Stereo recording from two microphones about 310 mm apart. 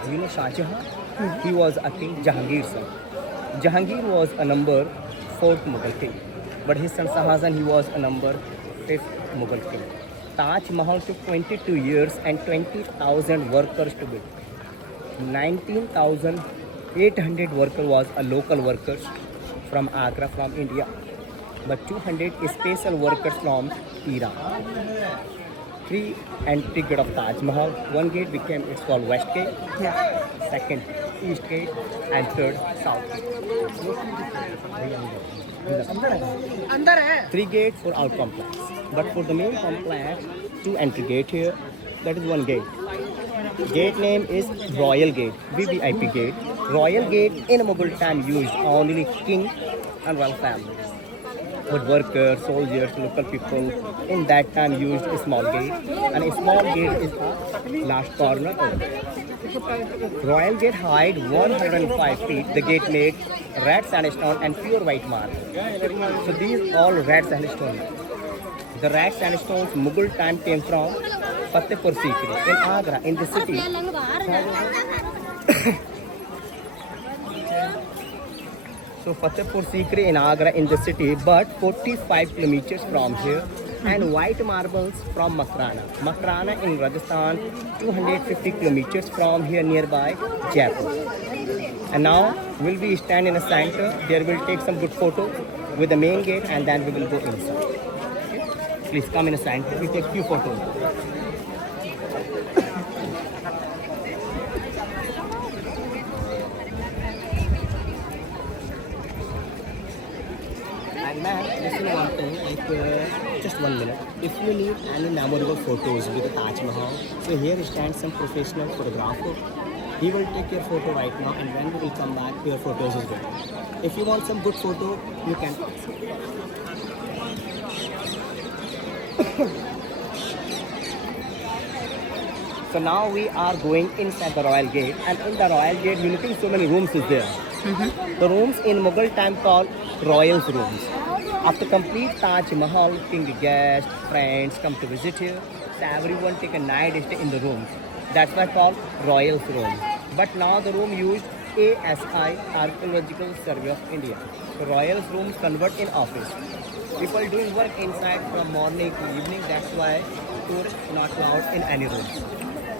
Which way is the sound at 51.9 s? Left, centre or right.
Right.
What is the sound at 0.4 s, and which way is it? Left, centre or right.
Speech, right.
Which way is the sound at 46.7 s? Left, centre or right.
Right.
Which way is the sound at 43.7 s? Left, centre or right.
Right.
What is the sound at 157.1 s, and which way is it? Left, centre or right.
Speech, right.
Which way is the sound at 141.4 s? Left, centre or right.
Right.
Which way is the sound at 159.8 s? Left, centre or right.
Right.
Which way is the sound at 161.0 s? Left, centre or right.
Right.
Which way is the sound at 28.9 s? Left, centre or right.
Right.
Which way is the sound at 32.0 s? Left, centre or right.
Right.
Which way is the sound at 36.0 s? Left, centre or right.
Right.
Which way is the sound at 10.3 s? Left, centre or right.
Right.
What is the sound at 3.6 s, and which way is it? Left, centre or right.
Speech, right.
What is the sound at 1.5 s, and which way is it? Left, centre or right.
Speech, right.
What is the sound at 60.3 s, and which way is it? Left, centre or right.
Speech, right.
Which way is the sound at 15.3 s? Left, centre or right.
Right.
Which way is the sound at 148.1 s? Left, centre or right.
Right.